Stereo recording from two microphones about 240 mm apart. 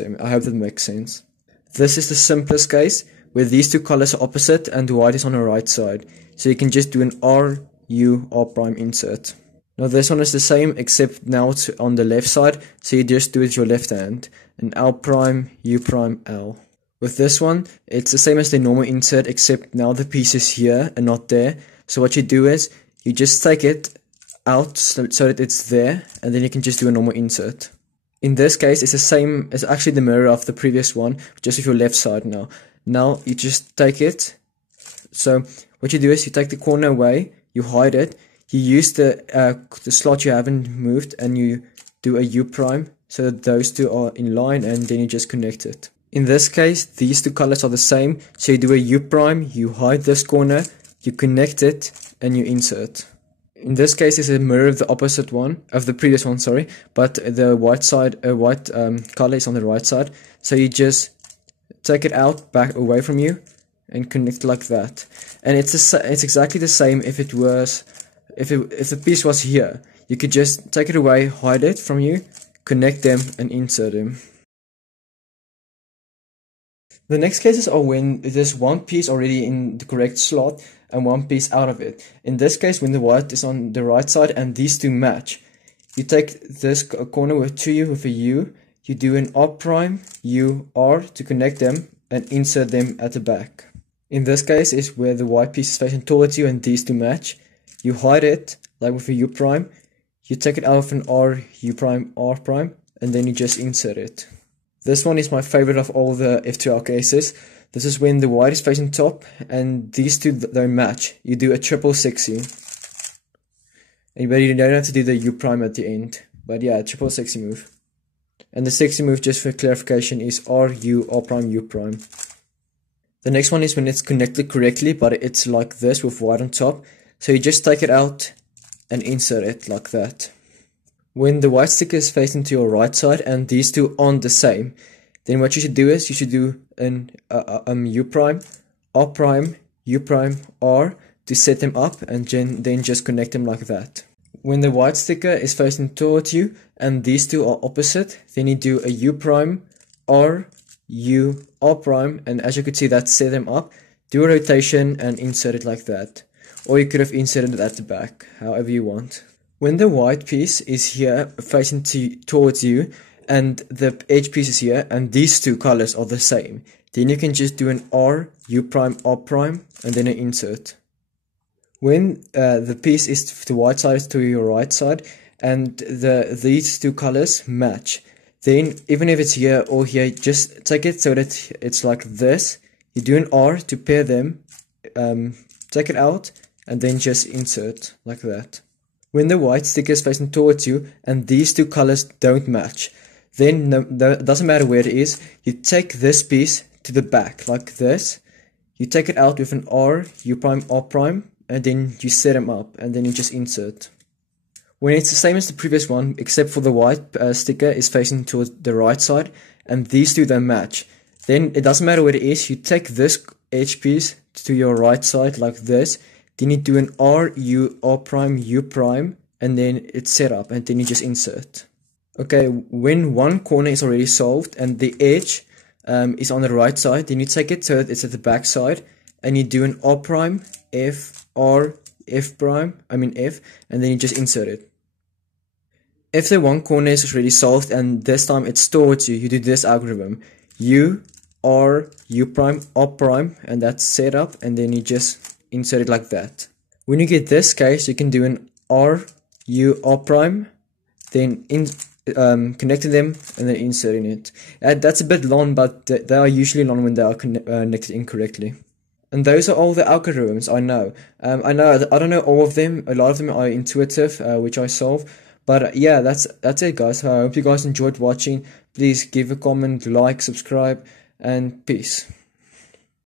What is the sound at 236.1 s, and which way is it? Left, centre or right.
Speech, left.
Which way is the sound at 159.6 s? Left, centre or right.
Left.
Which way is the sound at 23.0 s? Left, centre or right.
Left.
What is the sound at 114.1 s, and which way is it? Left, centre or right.
Speech, left.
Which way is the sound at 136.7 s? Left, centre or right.
Left.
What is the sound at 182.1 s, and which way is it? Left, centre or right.
Speech, left.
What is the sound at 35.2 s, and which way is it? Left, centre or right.
Speech, left.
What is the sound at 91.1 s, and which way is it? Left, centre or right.
Speech, left.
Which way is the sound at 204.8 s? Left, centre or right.
Left.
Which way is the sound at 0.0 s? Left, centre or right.
Left.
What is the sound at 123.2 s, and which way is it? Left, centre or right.
Speech, left.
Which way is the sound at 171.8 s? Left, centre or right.
Left.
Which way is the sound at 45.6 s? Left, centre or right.
Left.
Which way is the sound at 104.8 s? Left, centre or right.
Left.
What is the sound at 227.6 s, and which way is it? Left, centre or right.
Speech, left.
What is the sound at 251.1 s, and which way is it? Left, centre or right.
Speech, left.